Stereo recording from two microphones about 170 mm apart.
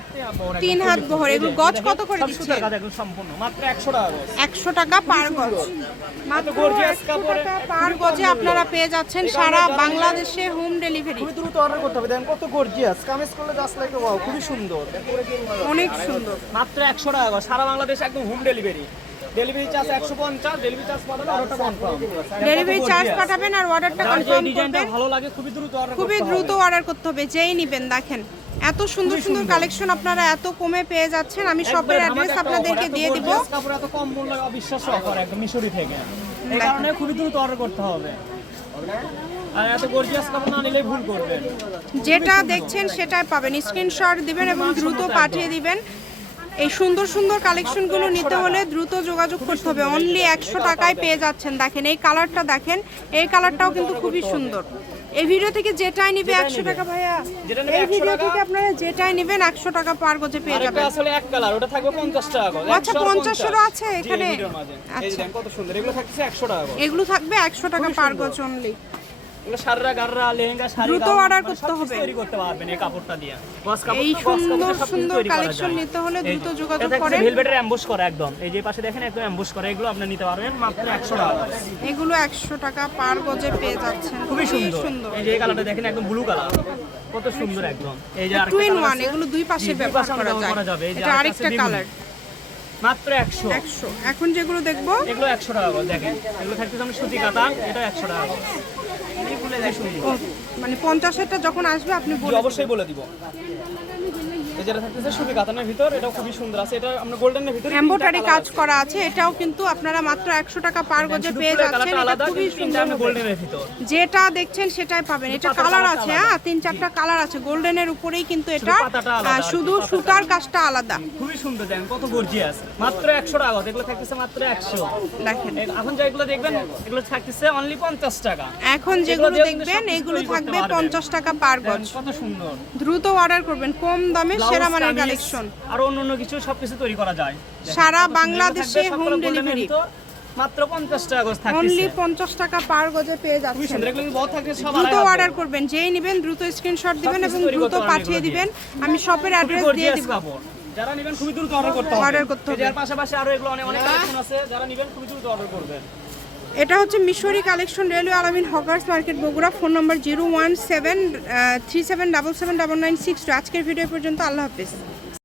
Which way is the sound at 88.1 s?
5° right (ahead or behind).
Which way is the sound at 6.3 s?
10° right (ahead or behind).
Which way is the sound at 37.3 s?
15° right (ahead or behind).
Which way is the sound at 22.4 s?
10° right (ahead or behind).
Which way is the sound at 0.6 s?
Centre (ahead or behind).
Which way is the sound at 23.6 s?
10° right (ahead or behind).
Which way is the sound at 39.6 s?
30° right (ahead or behind).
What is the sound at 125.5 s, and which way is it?
Speech, 25° left (ahead or behind).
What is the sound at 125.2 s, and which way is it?
Speech, centre (ahead or behind).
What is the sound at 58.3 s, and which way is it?
Speech, 15° right (ahead or behind).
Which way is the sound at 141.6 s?
10° right (ahead or behind).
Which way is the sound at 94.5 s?
10° left (ahead or behind).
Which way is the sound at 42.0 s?
Centre (ahead or behind).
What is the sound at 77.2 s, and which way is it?
Speech, 5° right (ahead or behind).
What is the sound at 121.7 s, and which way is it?
Speech, 15° left (ahead or behind).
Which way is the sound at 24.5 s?
40° right (ahead or behind).